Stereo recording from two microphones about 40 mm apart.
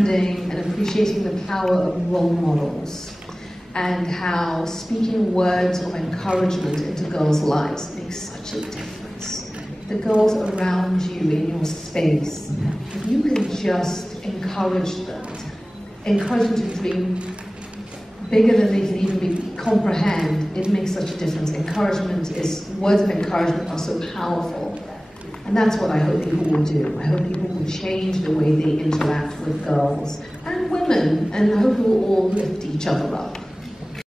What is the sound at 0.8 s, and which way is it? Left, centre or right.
A woman's voice, centre.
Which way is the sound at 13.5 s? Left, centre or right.
Centre.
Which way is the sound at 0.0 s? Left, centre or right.
Centre.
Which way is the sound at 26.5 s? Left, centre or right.
Centre.